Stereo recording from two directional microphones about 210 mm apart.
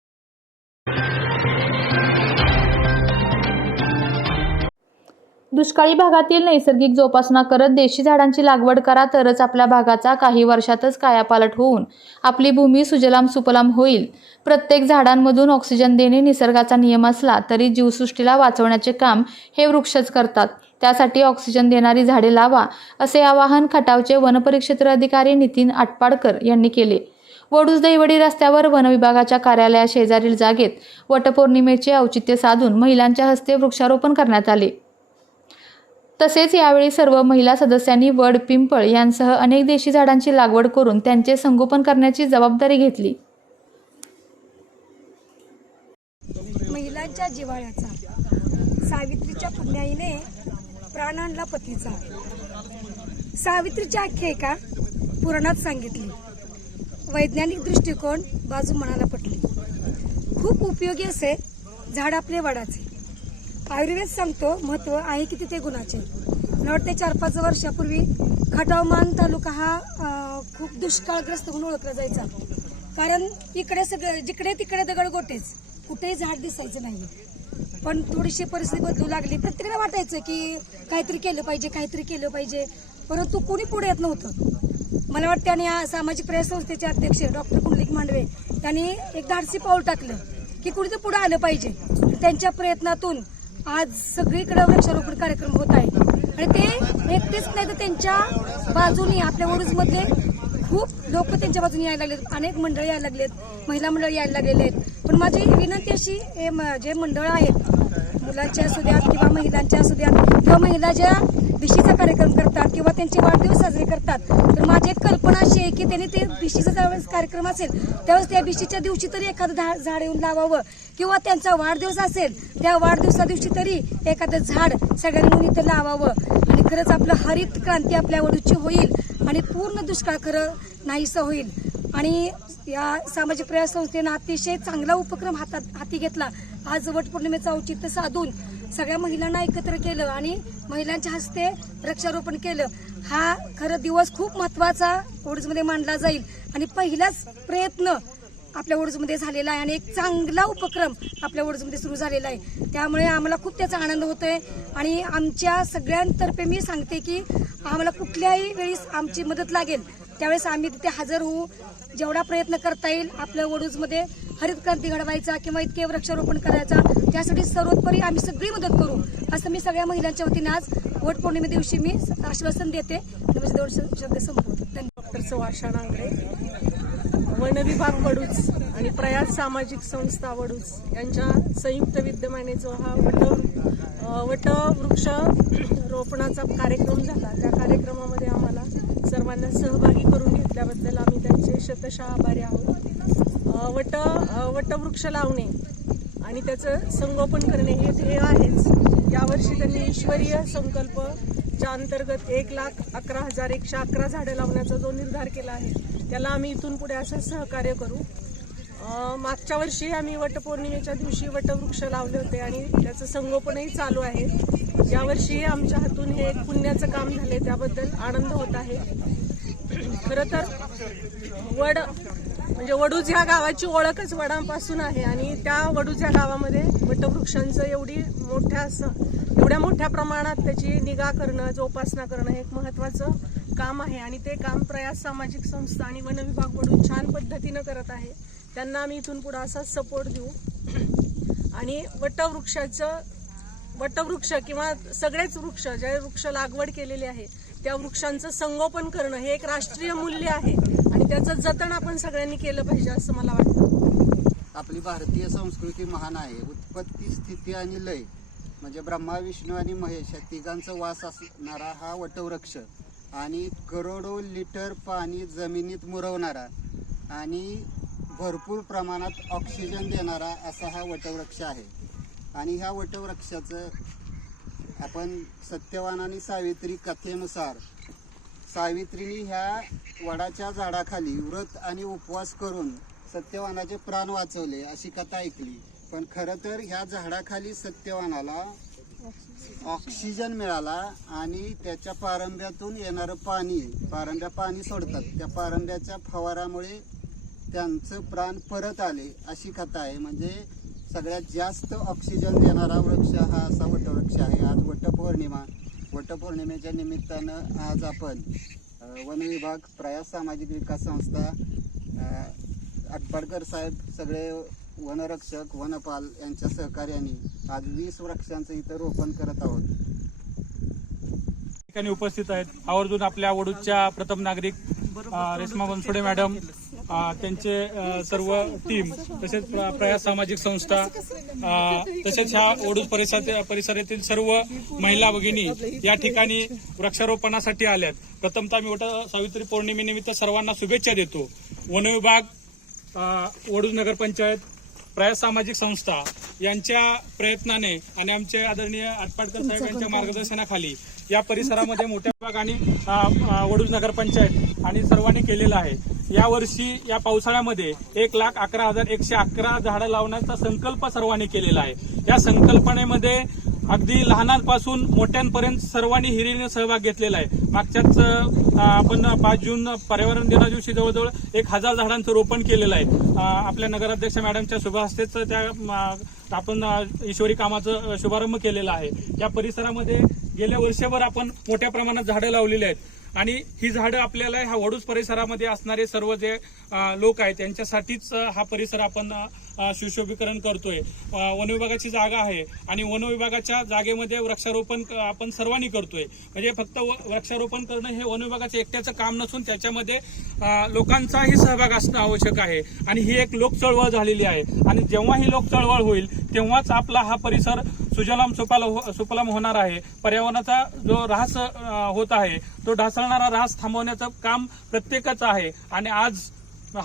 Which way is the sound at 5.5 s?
10° right (ahead or behind).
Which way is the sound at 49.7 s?
10° left (ahead or behind).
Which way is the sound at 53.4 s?
10° left (ahead or behind).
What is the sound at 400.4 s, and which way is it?
Speech, 45° left (ahead or behind).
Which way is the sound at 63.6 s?
10° left (ahead or behind).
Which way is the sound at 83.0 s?
20° right (ahead or behind).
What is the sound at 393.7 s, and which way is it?
Speech, 35° left (ahead or behind).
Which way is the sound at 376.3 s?
10° left (ahead or behind).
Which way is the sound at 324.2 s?
Centre (ahead or behind).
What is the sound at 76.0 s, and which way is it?
Speech, 35° left (ahead or behind).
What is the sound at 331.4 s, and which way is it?
Speech, 35° left (ahead or behind).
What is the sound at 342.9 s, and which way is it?
Speech, 60° left (ahead or behind).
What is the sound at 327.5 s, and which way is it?
Speech, 25° left (ahead or behind).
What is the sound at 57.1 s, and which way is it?
Speech, centre (ahead or behind).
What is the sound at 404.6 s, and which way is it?
Speech, 10° left (ahead or behind).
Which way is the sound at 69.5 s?
15° left (ahead or behind).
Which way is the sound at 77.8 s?
Centre (ahead or behind).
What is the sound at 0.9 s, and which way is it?
Music, centre (ahead or behind).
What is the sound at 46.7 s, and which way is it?
Speech, 5° left (ahead or behind).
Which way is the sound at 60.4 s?
Centre (ahead or behind).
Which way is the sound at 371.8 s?
25° left (ahead or behind).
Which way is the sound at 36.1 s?
5° right (ahead or behind).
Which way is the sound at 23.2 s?
Centre (ahead or behind).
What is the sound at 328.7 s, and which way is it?
Speech, 45° left (ahead or behind).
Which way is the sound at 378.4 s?
25° left (ahead or behind).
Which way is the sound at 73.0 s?
30° left (ahead or behind).